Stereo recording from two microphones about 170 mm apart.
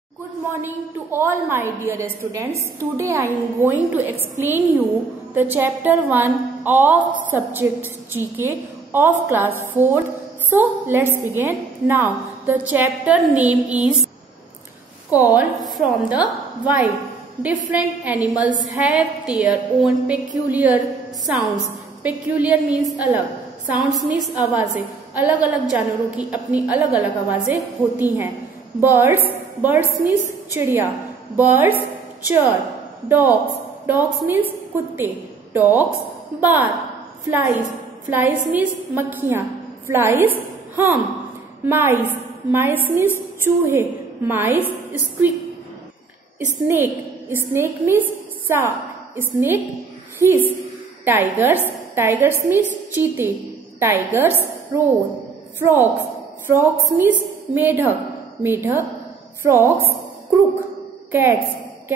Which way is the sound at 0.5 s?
10° right (ahead or behind).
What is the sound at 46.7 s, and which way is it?
A woman's voice, 15° right (ahead or behind).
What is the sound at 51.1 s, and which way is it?
A woman's voice, 15° right (ahead or behind).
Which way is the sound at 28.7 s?
10° right (ahead or behind).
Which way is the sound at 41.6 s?
15° right (ahead or behind).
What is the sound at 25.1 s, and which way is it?
A woman's voice, 10° right (ahead or behind).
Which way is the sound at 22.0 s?
10° right (ahead or behind).